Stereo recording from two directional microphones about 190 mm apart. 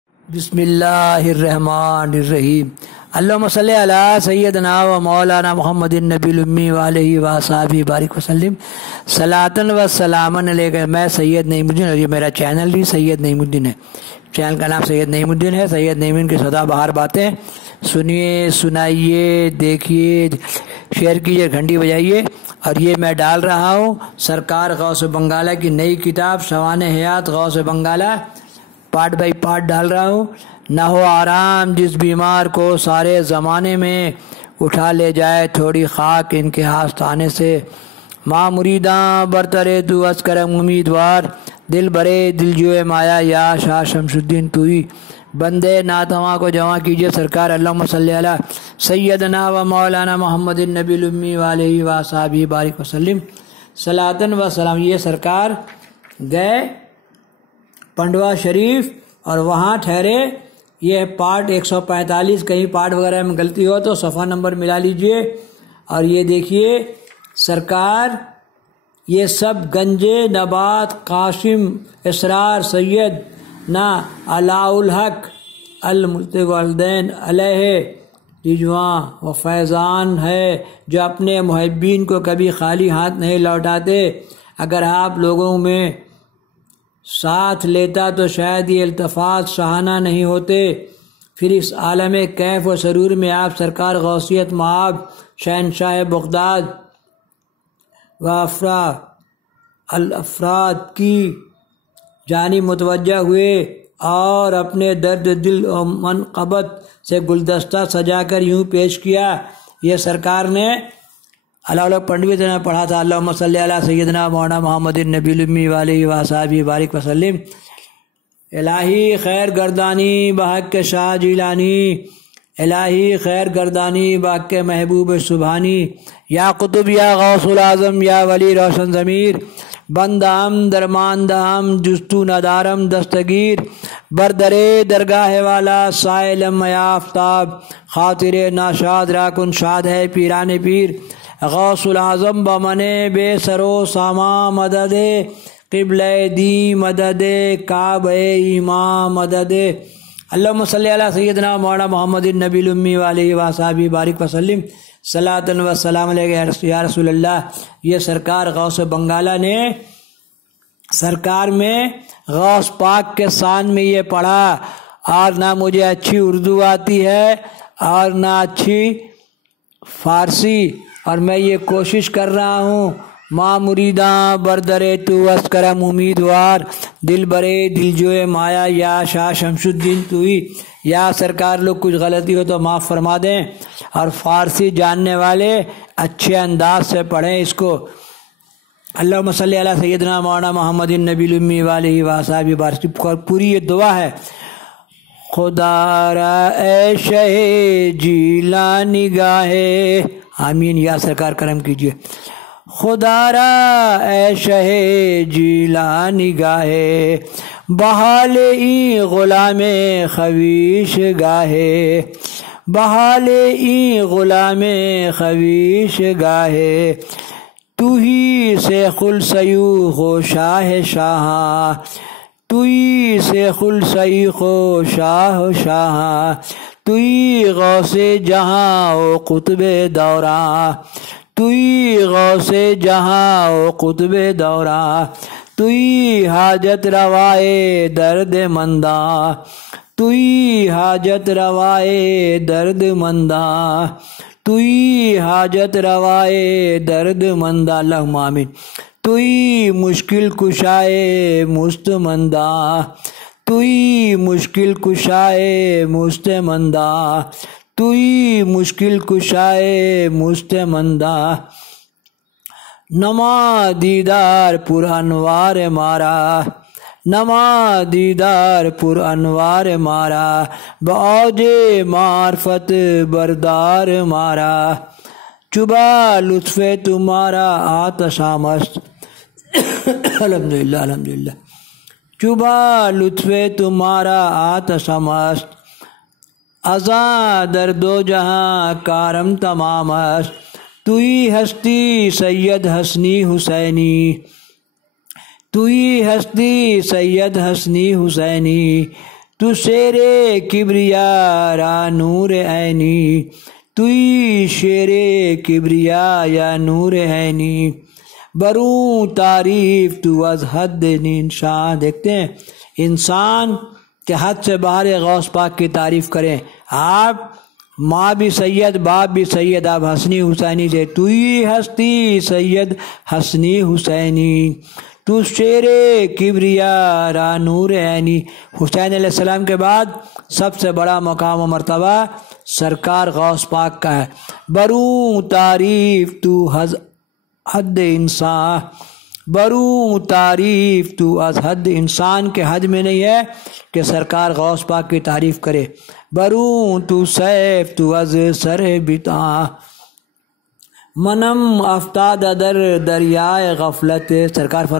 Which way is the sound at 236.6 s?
50° left (ahead or behind).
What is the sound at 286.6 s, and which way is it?
Mantra, 45° left (ahead or behind).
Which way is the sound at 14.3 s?
55° left (ahead or behind).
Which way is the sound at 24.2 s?
65° left (ahead or behind).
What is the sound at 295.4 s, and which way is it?
Mantra, 45° left (ahead or behind).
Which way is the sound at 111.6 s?
45° left (ahead or behind).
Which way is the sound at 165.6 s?
50° left (ahead or behind).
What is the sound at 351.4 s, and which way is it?
Speech, 20° left (ahead or behind).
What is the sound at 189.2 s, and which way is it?
Mantra, 45° left (ahead or behind).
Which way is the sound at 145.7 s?
45° left (ahead or behind).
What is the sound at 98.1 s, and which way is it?
Speech, 35° left (ahead or behind).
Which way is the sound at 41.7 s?
55° left (ahead or behind).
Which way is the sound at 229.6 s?
55° left (ahead or behind).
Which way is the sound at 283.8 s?
50° left (ahead or behind).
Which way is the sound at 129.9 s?
45° left (ahead or behind).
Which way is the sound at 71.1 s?
30° left (ahead or behind).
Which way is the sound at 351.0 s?
30° left (ahead or behind).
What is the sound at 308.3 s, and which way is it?
A man's voice, 40° left (ahead or behind).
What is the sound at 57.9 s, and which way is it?
Speech, 30° left (ahead or behind).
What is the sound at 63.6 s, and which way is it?
Speech, 25° left (ahead or behind).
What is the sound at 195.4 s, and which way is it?
Mantra, 50° left (ahead or behind).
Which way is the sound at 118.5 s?
45° left (ahead or behind).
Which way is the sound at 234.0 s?
50° left (ahead or behind).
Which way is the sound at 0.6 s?
55° left (ahead or behind).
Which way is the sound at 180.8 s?
55° left (ahead or behind).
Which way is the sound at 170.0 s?
50° left (ahead or behind).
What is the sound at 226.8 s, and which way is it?
Mantra, 50° left (ahead or behind).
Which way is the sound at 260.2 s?
50° left (ahead or behind).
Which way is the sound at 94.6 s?
35° left (ahead or behind).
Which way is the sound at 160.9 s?
40° left (ahead or behind).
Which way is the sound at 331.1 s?
45° left (ahead or behind).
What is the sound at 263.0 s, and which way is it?
Mantra, 50° left (ahead or behind).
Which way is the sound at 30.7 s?
55° left (ahead or behind).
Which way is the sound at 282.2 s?
45° left (ahead or behind).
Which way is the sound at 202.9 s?
50° left (ahead or behind).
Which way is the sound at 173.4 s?
50° left (ahead or behind).